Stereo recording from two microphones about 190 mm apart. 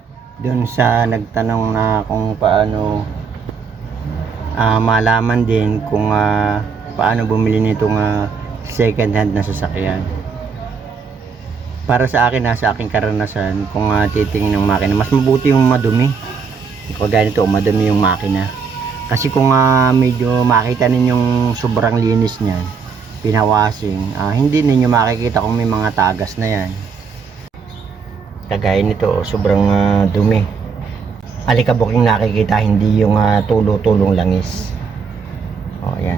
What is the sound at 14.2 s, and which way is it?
Speech, 10° left (ahead or behind).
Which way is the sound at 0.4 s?
15° right (ahead or behind).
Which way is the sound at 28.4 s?
Centre (ahead or behind).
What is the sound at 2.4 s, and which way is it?
Speech, 25° right (ahead or behind).